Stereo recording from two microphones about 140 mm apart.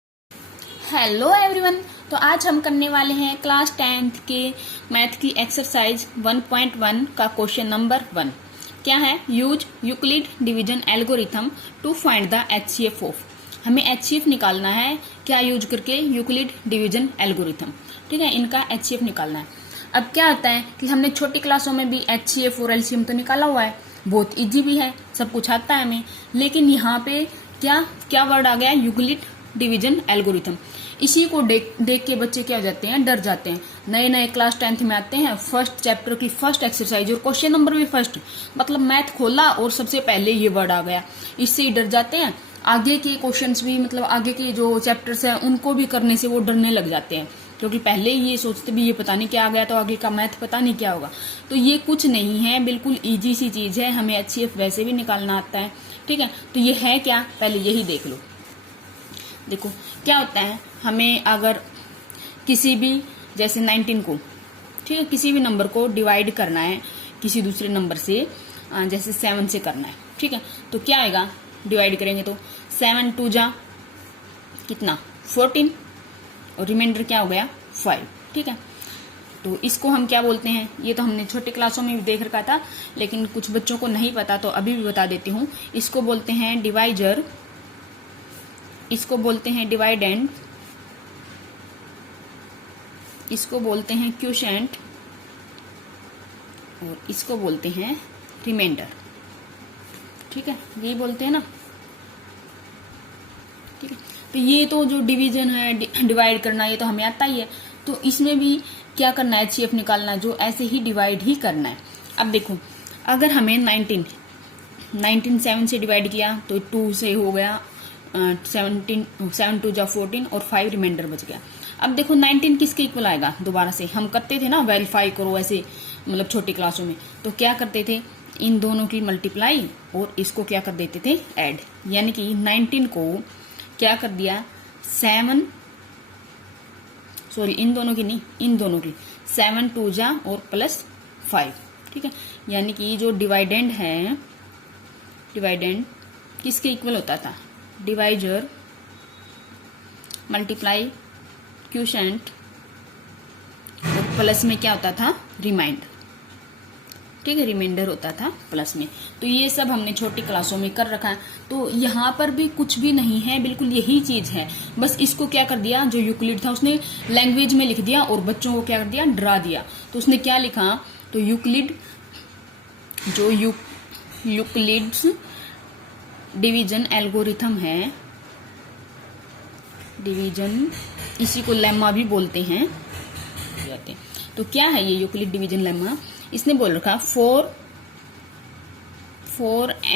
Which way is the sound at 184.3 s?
45° left (ahead or behind).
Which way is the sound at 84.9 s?
70° left (ahead or behind).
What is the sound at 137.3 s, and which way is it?
A woman's voice, 60° left (ahead or behind).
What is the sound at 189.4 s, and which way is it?
A woman's voice, 60° left (ahead or behind).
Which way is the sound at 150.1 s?
70° left (ahead or behind).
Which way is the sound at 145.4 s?
65° left (ahead or behind).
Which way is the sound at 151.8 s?
80° left.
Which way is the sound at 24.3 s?
30° left (ahead or behind).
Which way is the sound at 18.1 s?
45° left (ahead or behind).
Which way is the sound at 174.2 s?
85° left.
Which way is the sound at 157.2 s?
90° left.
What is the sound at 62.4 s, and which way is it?
Speech, 80° left.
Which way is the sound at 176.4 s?
70° left (ahead or behind).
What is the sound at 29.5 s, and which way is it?
A woman's voice, 60° left (ahead or behind).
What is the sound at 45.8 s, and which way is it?
A woman's voice, 40° left (ahead or behind).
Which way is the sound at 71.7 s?
50° left (ahead or behind).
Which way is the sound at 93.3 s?
75° left (ahead or behind).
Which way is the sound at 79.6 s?
60° left (ahead or behind).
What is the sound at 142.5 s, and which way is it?
A woman's voice, 60° left (ahead or behind).